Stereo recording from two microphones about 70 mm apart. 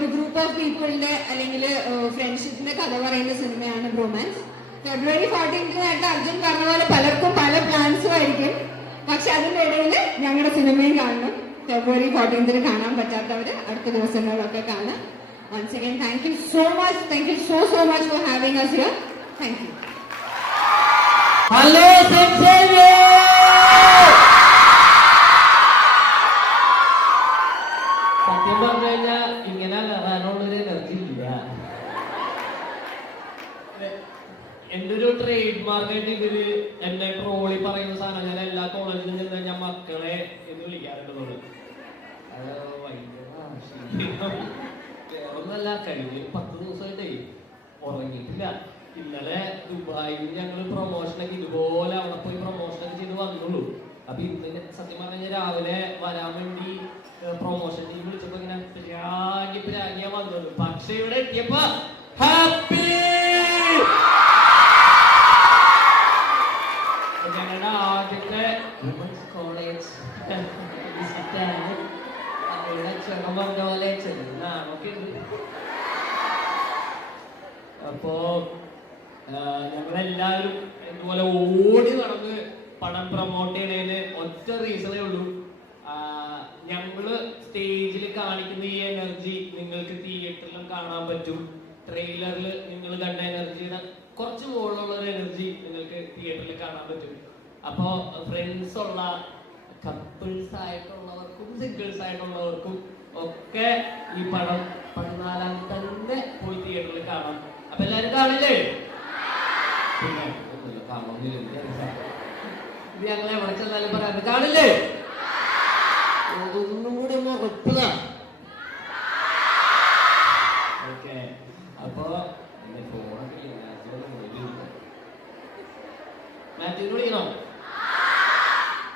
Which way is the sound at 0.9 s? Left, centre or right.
Right.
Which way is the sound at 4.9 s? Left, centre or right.
Right.